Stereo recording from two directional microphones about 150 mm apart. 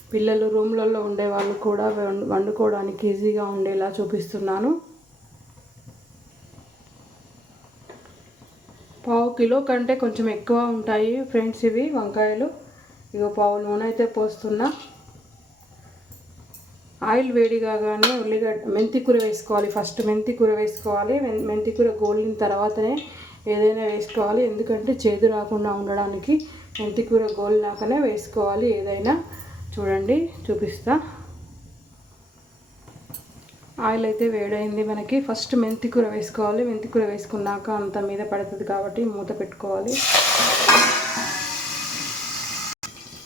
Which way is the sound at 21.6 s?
20° right (ahead or behind).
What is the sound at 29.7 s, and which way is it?
A woman's voice, 10° right (ahead or behind).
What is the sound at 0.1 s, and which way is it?
Speech, 15° right (ahead or behind).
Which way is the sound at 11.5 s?
20° left (ahead or behind).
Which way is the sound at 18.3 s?
20° right (ahead or behind).